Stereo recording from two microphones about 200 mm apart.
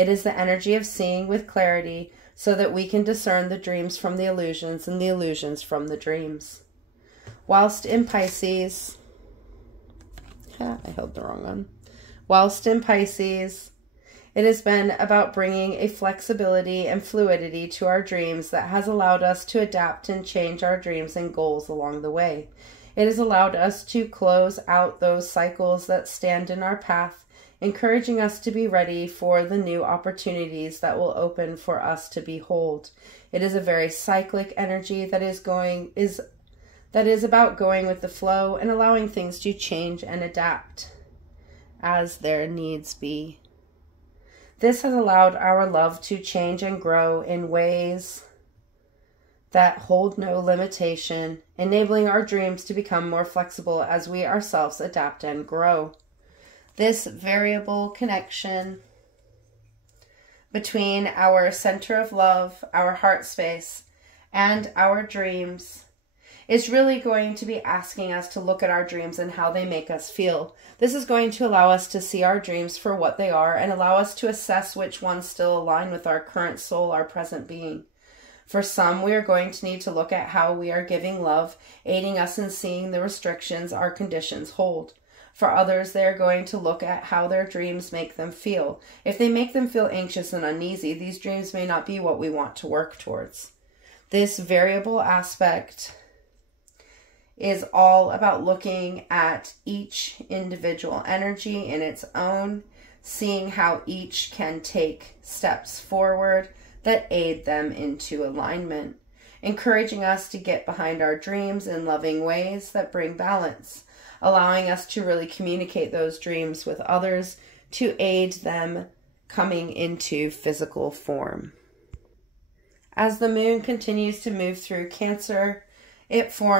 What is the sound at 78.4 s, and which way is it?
Speech, 45° right (ahead or behind).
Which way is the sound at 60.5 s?
45° right (ahead or behind).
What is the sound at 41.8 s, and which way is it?
Speech, 40° right (ahead or behind).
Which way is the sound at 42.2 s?
35° right (ahead or behind).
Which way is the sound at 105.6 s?
45° right (ahead or behind).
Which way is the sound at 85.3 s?
45° right (ahead or behind).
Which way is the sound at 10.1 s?
35° right (ahead or behind).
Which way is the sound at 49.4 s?
40° right (ahead or behind).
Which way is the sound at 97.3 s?
45° right (ahead or behind).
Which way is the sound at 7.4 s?
40° right (ahead or behind).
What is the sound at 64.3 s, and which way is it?
Speech, 45° right (ahead or behind).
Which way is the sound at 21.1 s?
40° right (ahead or behind).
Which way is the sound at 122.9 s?
15° right (ahead or behind).